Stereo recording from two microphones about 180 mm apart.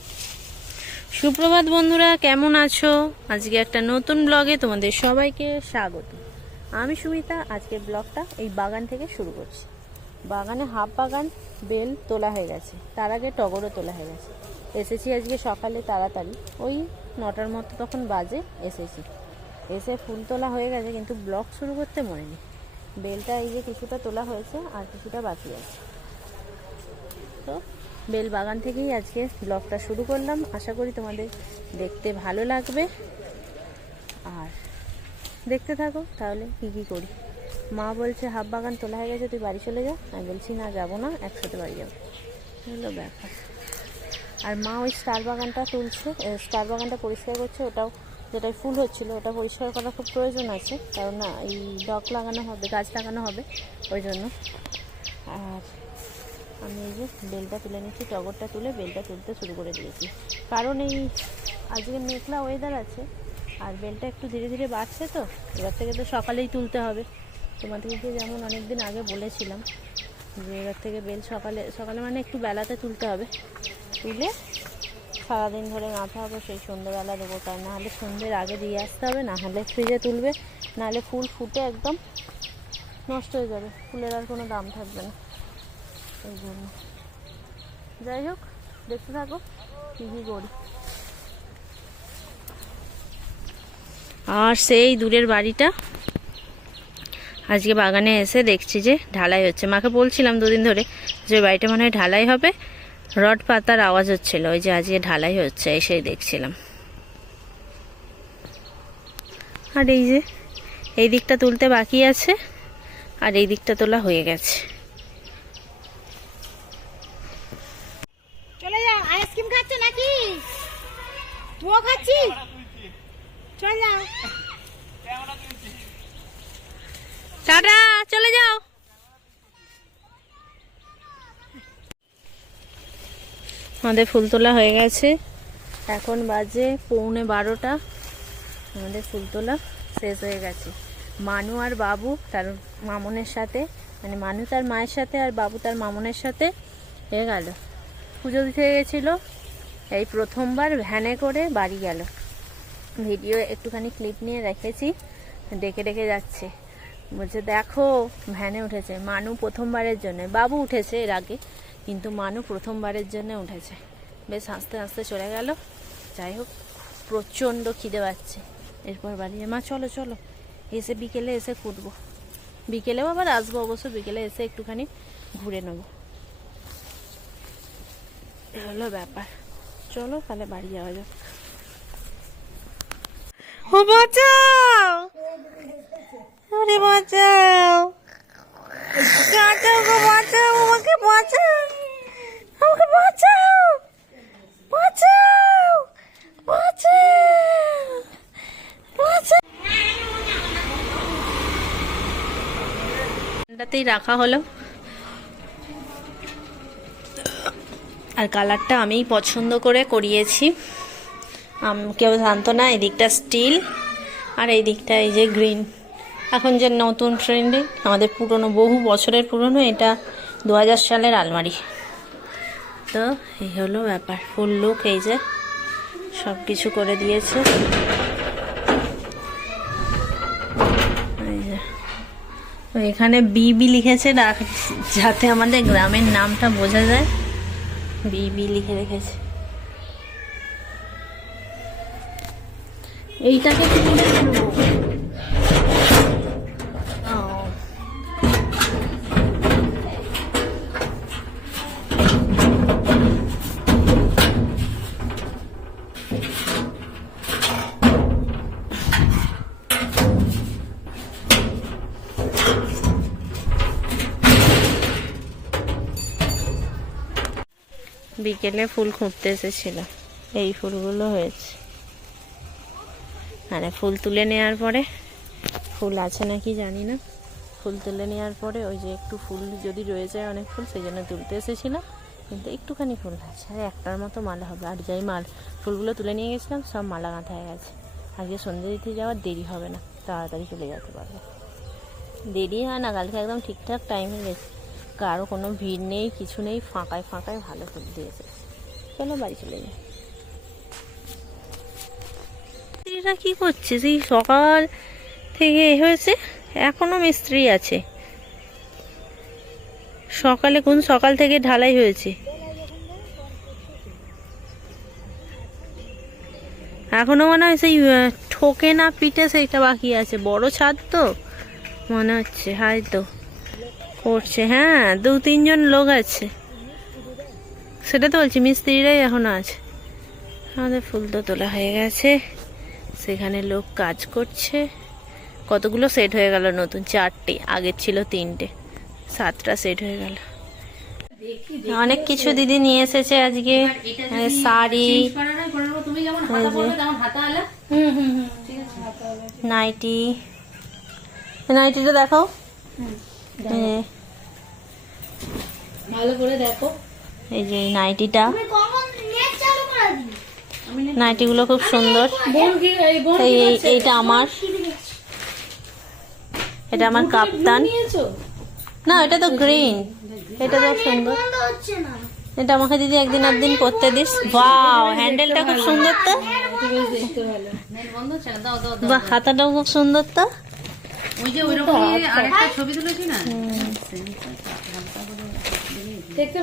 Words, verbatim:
সুপ্রভাত বন্ধুরা, কেমন আছো? আজকে একটা নতুন ব্লগে তোমাদের সবাইকে স্বাগত। আমি সুমিতা। আজকে ব্লগটা এই বাগান থেকে শুরু করছি। বাগানে হাফ বাগান বেল তোলা হয়ে গেছে, তার আগে টগরও তোলা হয়ে গেছে। এসেছি আজকে সকালে তাড়াতাড়ি, ওই নটার মতো তখন বাজে এসেছি। এসে ফুল তোলা হয়ে গেছে, কিন্তু ব্লগ শুরু করতে মনে নেই। বেলটা এই যে কিছুটা তোলা হয়েছে, আর কিছুটা বাকি আছে। তো বেল বাগান থেকেই আজকে ব্লগটা শুরু করলাম। আশা করি তোমাদের দেখতে ভালো লাগবে, আর দেখতে থাকো তাহলে কী কী করি। মা বলছে হাফ বাগান তোলা হয়ে গেছে, তুই বাড়ি চলে যা। আমি বলছি না, যাবো না, একসাথে বাড়ি যাবো। হলো ব্যাপার। আর মা ওই স্টার বাগানটা তুলছে, স্টার বাগানটা পরিষ্কার করছে। ওটাও যেটাই ফুল হচ্ছিল ওটা পরিষ্কার করা খুব প্রয়োজন আছে, কারণ না এই ডগ লাগানো হবে, গাছ লাগানো হবে, ওই জন্য। আর আমি এই যে বেলটা তুলে নিচ্ছি, টগরটা তুলে বেলটা তুলতে শুরু করে দিয়েছি। কারণ এই আজকে মেঘলা ওয়েদার আছে, আর বেলটা একটু ধীরে ধীরে বাড়ছে, তো এবার থেকে তো সকালেই তুলতে হবে। তোমাদেরকে যেমন অনেক দিন আগে বলেছিলাম যে এবার থেকে বেল সকালে সকালে মানে একটু বেলাতে তুলতে হবে। তুলে সারাদিন ধরে মাথা হবে, সেই সন্ধ্যেবেলা দেবো। তাই নাহলে সন্ধ্যের আগে দিয়ে আসতে হবে, নাহলে ফ্রিজে তুলবে, নাহলে ফুল ফুটে একদম নষ্ট হয়ে যাবে, ফুলের আর কোনো দাম থাকবে না। এই জন্য যাই হোক, দেখতে থাকো কী কী করি। আর সেই দূরের বাড়িটা আজকে বাগানে এসে দেখছি যে ঢালাই হচ্ছে। মাকে বলছিলাম দুদিন ধরে যে বাড়িটা মনে হয় ঢালাই হবে, রড পাতার আওয়াজ হচ্ছিল। ওই যে আজকে ঢালাই হচ্ছে, এসেই দেখছিলাম। আর এই যে এই দিকটা তুলতে বাকি আছে, আর এই দিকটা তোলা হয়ে গেছে। চলে যাও, আইসক্রিম খাচ্ছ নাকি? তুইও খাচ্ছি, চলে যাও। টাটা, চলে যাও। আমাদের ফুল তোলা হয়ে গেছে, এখন বাজে পৌনে বারোটা। আমাদের ফুল তোলা শেষ হয়ে গেছে। মানু আর বাবু তার মামনের সাথে, মানে মানু তার মায়ের সাথে আর বাবু তার মামনের সাথে হয়ে গেল, পুজো দিতে গেছিল। এই প্রথমবার ভ্যানে করে বাড়ি গেল। ভিডিও একটুখানি ক্লিপ নিয়ে রেখেছি, ডেকে ডেকে যাচ্ছে, বলছে দেখো ভ্যানে উঠেছে। মানু প্রথমবারের জন্য, বাবু উঠেছে এর আগে, কিন্তু মানু প্রথমবারের জন্য উঠেছে। বেশ হাসতে হাসতে চলে গেল। যাই হোক, প্রচণ্ড খিদে পাচ্ছে। এরপর বাড়ি মা চলো চলো, এসে বিকেলে এসে কুটবো। বিকেলেও আবার আসবো অবশ্য, বিকেলে এসে একটুখানি ঘুরে নেবো। হলো ব্যাপার। চলো তাহলে বাড়ি যাওয়া যাক। ও বাঁচাও, আরে বাঁচাও, বাঁচাও গো, বাঁচাও আমাকে, বাঁচাও আমাকে, বাঁচাও বাঁচাও বাঁচাও বাঁচাও। ঠান্ডাতেই রাখা হলো, আর কালারটা আমিই পছন্দ করে করিয়েছি, কেউ জানতো না। এই দিকটা স্টিল আর এই দিকটা এই যে গ্রিন। এখন যে নতুন ট্রেন্ডে, আমাদের পুরনো বহু বছরের পুরনো, এটা দু হাজার সালের আলমারি। তো এই হলো ব্যাপার, ফুল লুক। এই যে সব কিছু করে দিয়েছে, এই যে এখানে বিবি লিখেছে যাতে আমাদের গ্রামের নামটা বোঝা যায়, বিবি লিখে রেখেছে। এইটাকে বিকেলে ফুল খুঁজতে এসেছিল, এই ফুলগুলো হয়েছে। আরে ফুল তুলে নেওয়ার পরে, ফুল আছে নাকি জানি না, ফুল তুলে নেওয়ার পরে ওই যে একটু ফুল যদি রয়ে যায় অনেক ফুল, সেই জন্য তুলতে এসেছিলাম, কিন্তু একটুখানি ফুল আছে, আর একটার মতো মালা হবে। আর যাই মাল ফুলগুলো তুলে নিয়ে গেছিলাম সব মালা গাঁথা হয়ে গেছে। আজকে সন্ধ্যে দিতে যাওয়ার দেরি হবে না, তাড়াতাড়ি চলে যেতে পারবে। দেরি হয় না, কালকে একদম ঠিকঠাক টাইমে গেছে, কারো কোনো ভিড় নেই, কিছু নেই, ফাঁকায় ফাঁকায় ভালো ফুল দিয়েছে। চলো বাড়ি চলে যাই। মিস্ত্রিরা কি করছে? সেই সকাল থেকে হয়েছে, এখনো মিস্ত্রি আছে। সকালে কোন সকাল থেকে ঢালাই হয়েছে, এখনো মনে হয় সেই ঠোকে না পিঠে সেইটা বাকি আছে। বড় ছাদ তো মনে হচ্ছে, হয়তো করছে। হ্যাঁ, দু তিনজন লোক আছে, সেটা তো বলছি, মিস্ত্রিরাই এখনো আছে। আমাদের ফুল তো তোলা হয়ে গেছে, সেখানে লোক কাজ করছে। কতগুলো সেট হয়ে গেল নতুন, চারটে, আগের ছিল তিনটে, সাতটা সেট হয়ে গেল। অনেক কিছু দিদি নিয়ে এসেছে আজকে, শাড়ি, নাইটি। নাইটিটা দেখাও, ভালো করে দেখো। এই যে নাইটিটা, নাইটিগুলো খুব সুন্দর। এইটা আমার, এটা আমার কাপ্তান। না, এটা তো গ্রিন, এটা তো সুন্দর। এটা আমাকে দিদি একদিন একদিন করতে দিস। ওয়াও, হ্যান্ডেলটা খুব সুন্দর তো, বাহ, হাতাটাও খুব সুন্দর তো। ওই যে ওইরকম আরেকটা ছবি তুলেছি না,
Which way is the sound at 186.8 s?
15° right (ahead or behind).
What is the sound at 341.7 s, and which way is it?
A woman's voice, 15° right (ahead or behind).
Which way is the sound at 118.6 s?
55° right (ahead or behind).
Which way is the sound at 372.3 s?
25° right (ahead or behind).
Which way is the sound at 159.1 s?
10° right (ahead or behind).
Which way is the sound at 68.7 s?
10° right (ahead or behind).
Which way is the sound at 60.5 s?
10° right (ahead or behind).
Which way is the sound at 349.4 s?
5° right (ahead or behind).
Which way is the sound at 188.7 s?
10° right (ahead or behind).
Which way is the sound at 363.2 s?
20° right (ahead or behind).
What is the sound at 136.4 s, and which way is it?
Speech, 5° left (ahead or behind).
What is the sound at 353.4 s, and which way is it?
A woman's voice, 15° right (ahead or behind).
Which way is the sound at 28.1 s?
20° right (ahead or behind).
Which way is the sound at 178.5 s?
10° left (ahead or behind).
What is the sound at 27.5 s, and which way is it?
Speech, 30° right (ahead or behind).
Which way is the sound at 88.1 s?
Centre (ahead or behind).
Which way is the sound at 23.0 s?
20° right (ahead or behind).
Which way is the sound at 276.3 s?
35° right (ahead or behind).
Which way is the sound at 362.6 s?
65° right (ahead or behind).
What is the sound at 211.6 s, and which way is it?
A woman's voice, 15° right (ahead or behind).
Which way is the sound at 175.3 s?
25° left (ahead or behind).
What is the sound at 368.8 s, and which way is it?
Speech, 25° right (ahead or behind).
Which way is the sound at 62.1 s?
15° right (ahead or behind).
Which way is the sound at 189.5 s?
5° left (ahead or behind).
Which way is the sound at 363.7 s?
25° right (ahead or behind).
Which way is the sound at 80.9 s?
45° left (ahead or behind).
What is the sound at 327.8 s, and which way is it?
Speech, 5° right (ahead or behind).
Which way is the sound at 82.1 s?
45° left (ahead or behind).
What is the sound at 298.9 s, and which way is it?
Speech, 15° left (ahead or behind).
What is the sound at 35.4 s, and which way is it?
Speech, 10° right (ahead or behind).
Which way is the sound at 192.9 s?
15° right (ahead or behind).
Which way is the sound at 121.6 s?
70° right (ahead or behind).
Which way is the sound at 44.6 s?
10° right (ahead or behind).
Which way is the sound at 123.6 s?
70° right (ahead or behind).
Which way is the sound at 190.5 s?
15° right (ahead or behind).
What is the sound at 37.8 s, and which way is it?
Speech, 5° right (ahead or behind).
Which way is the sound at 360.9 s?
5° right (ahead or behind).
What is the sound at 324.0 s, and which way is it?
Speech, 10° right (ahead or behind).